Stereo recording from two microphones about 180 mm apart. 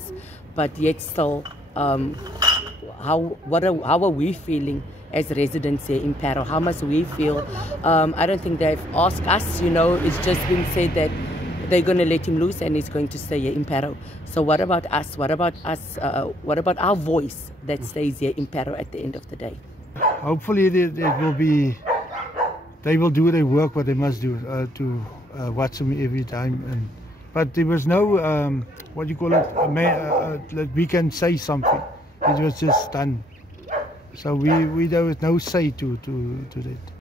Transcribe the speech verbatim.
but yet still, um, how what are, how are we feeling as residents here in Parow? How must we feel? Um, I don't think they've asked us, you know, it's just been said that they're going to let him loose and he's going to stay here in Parow. So what about us? What about us? Uh, what about our voice that stays here in Parow at the end of the day? Hopefully it, it will be, they will do their work, what they must do uh, to uh, watch him every time. And But there was no, um, what do you call it, a man, uh, that we can say something. It was just done. So we, we there was no say to, to, to that.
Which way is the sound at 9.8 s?
10° left (ahead or behind).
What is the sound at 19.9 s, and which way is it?
A man's voice, 10° left (ahead or behind).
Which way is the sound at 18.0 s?
40° left (ahead or behind).